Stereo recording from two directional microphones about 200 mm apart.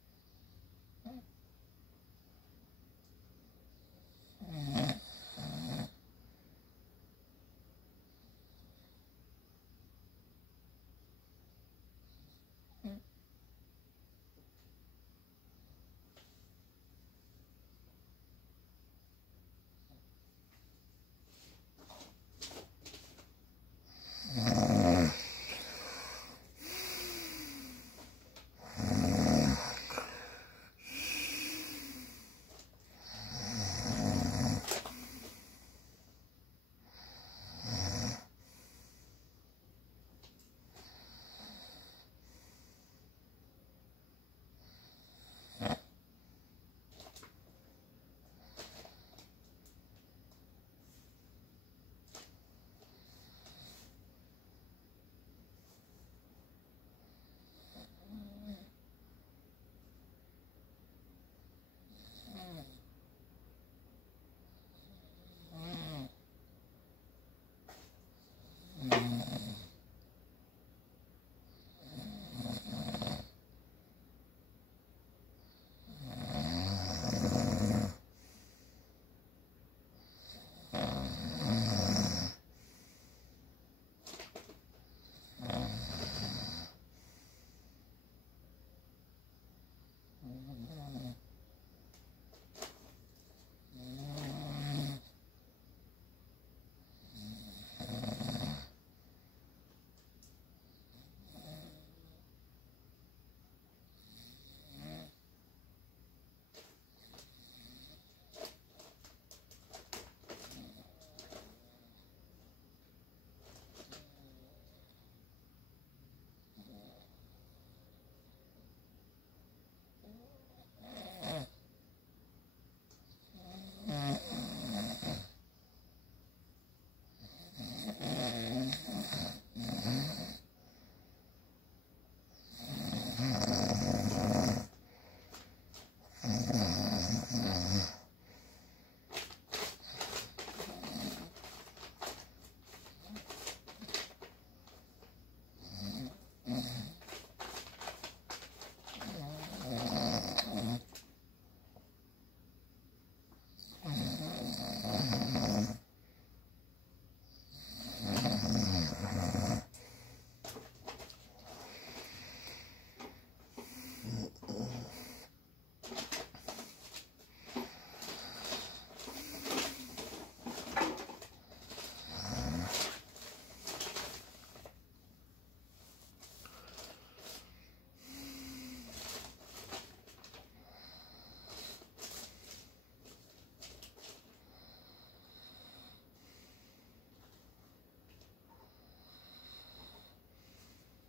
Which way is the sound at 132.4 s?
15° left (ahead or behind).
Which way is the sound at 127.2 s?
15° left (ahead or behind).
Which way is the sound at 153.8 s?
15° left (ahead or behind).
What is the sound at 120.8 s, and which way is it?
Snoring, 15° left (ahead or behind).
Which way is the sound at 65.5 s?
15° left (ahead or behind).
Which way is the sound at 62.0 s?
15° left (ahead or behind).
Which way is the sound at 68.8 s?
15° left (ahead or behind).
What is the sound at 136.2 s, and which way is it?
Snoring, 15° left (ahead or behind).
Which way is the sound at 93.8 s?
15° left (ahead or behind).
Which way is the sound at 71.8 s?
15° left (ahead or behind).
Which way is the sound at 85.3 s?
15° left (ahead or behind).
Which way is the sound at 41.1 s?
15° left (ahead or behind).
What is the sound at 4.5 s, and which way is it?
Snoring, 15° left (ahead or behind).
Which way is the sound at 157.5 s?
15° left (ahead or behind).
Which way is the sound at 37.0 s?
15° left (ahead or behind).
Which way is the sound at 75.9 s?
15° left (ahead or behind).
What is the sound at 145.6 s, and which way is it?
Dog, 15° left (ahead or behind).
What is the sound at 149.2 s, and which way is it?
Snoring, 15° left (ahead or behind).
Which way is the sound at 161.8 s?
15° left (ahead or behind).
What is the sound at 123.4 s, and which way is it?
Snoring, 15° left (ahead or behind).